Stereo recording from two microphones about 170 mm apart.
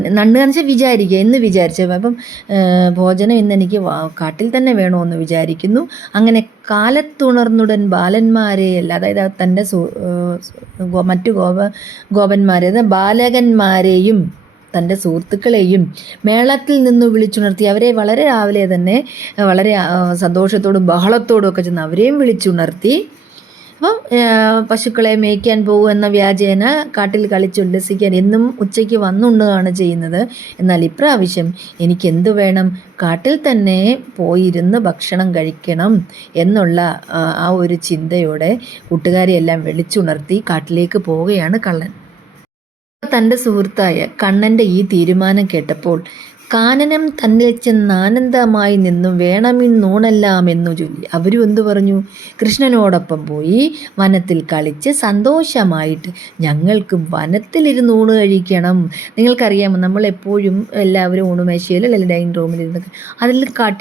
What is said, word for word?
നണ്ണ് കാണിച്ചാൽ വിചാരിക്കുക എന്ന് വിചാരിച്ചത്. അപ്പം ഭോജനം ഇന്നെനിക്ക് കാട്ടിൽ തന്നെ വേണമെന്ന് വിചാരിക്കുന്നു. അങ്ങനെ കാലത്തുണർന്നുടൻ ബാലന്മാരെയല്ല, അതായത് തൻ്റെ മറ്റു ഗോപ ഗോപന്മാരെ ബാലകന്മാരെയും തൻ്റെ സുഹൃത്തുക്കളെയും മേളത്തിൽ നിന്ന് വിളിച്ചുണർത്തി. അവരെ വളരെ രാവിലെ തന്നെ വളരെ സന്തോഷത്തോടും ബഹളത്തോടും ഒക്കെ ചെന്ന് അവരെയും വിളിച്ചുണർത്തി. അപ്പം പശുക്കളെ മേയ്ക്കാൻ പോകും എന്ന വ്യാജേന കാട്ടിൽ കളിച്ചുല്ലസിക്കാൻ എന്നും ഉച്ചയ്ക്ക് വന്നുണ്ണുകയാണ് ചെയ്യുന്നത്. എന്നാൽ ഇപ്രാവശ്യം എനിക്കെന്തു വേണം, കാട്ടിൽ തന്നെ പോയിരുന്ന് ഭക്ഷണം കഴിക്കണം എന്നുള്ള ആ ഒരു ചിന്തയോടെ കൂട്ടുകാരെയെല്ലാം വിളിച്ചുണർത്തി കാട്ടിലേക്ക് പോവുകയാണ് കള്ളൻ. തൻ്റെ സുഹൃത്തായ കണ്ണൻ്റെ ഈ തീരുമാനം കേട്ടപ്പോൾ കാനനം തന്നിൽ ചെന്ന് ആനന്ദമായി നിന്നും വേണമെന്നൂണെല്ലാം എന്നു ചൊല്ലി. അവരും എന്തു പറഞ്ഞു, കൃഷ്ണനോടൊപ്പം പോയി വനത്തിൽ കളിച്ച് സന്തോഷമായിട്ട് ഞങ്ങൾക്ക് വനത്തിലിരുന്ന് ഊണ് കഴിക്കണം. നിങ്ങൾക്കറിയാമോ, നമ്മളെപ്പോഴും എല്ലാവരും ഊണുമേശയിൽ അല്ലെങ്കിൽ ഡൈനിങ് റൂമിലിരുന്ന് അതിൽ കാട്ടി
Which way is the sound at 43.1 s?
15° right (ahead or behind).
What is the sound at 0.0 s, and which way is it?
A woman's voice, 15° right (ahead or behind).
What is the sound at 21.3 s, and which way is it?
Speech, 10° right (ahead or behind).